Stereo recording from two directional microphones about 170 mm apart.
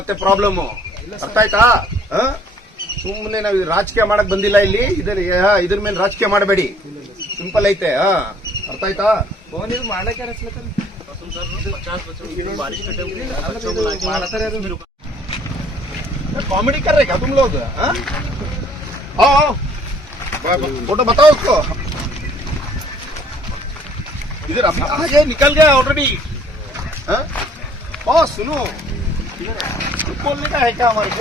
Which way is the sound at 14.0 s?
Centre (ahead or behind).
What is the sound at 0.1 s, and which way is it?
Speech, 15° right (ahead or behind).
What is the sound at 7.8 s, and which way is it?
Speech, 10° right (ahead or behind).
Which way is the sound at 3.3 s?
20° right (ahead or behind).